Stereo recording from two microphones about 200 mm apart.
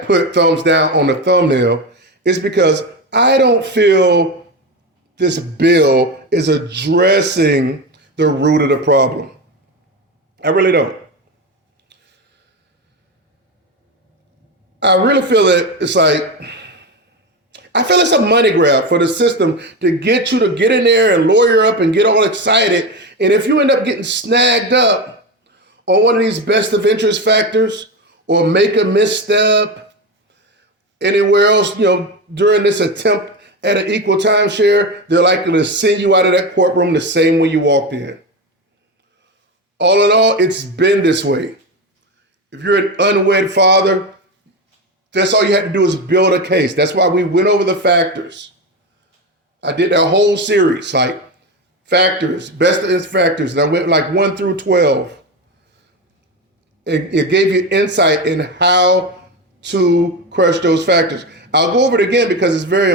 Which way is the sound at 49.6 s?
60° right (ahead or behind).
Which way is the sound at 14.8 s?
60° right (ahead or behind).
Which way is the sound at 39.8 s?
60° right (ahead or behind).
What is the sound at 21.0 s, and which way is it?
A man's voice, 60° right (ahead or behind).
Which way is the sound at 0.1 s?
60° right (ahead or behind).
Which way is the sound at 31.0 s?
60° right (ahead or behind).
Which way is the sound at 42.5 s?
60° right (ahead or behind).